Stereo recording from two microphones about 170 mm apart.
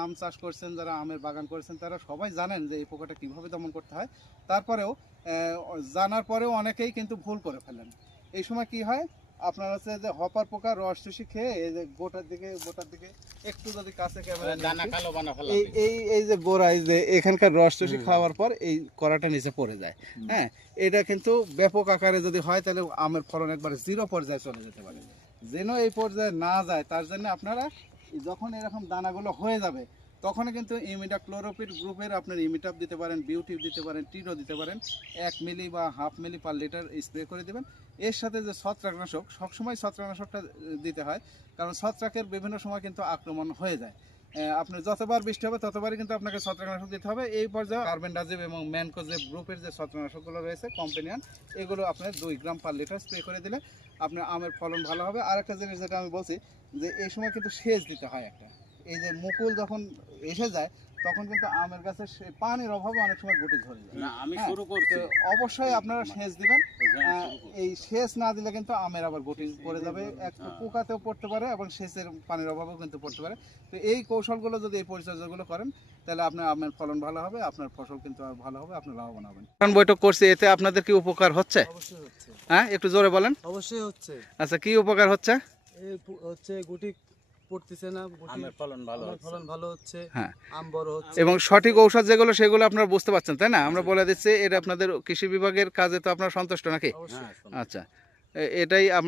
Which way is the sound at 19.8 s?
45° right (ahead or behind).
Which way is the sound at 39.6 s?
25° right (ahead or behind).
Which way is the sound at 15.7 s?
15° right (ahead or behind).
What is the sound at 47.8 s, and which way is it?
A man's voice, 20° left (ahead or behind).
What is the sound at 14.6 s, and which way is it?
Speech, 30° left (ahead or behind).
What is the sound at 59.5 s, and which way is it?
Speech, 25° right (ahead or behind).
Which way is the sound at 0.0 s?
25° right (ahead or behind).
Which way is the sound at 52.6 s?
25° right (ahead or behind).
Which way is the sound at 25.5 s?
30° right (ahead or behind).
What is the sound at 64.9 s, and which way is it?
Speech, 20° right (ahead or behind).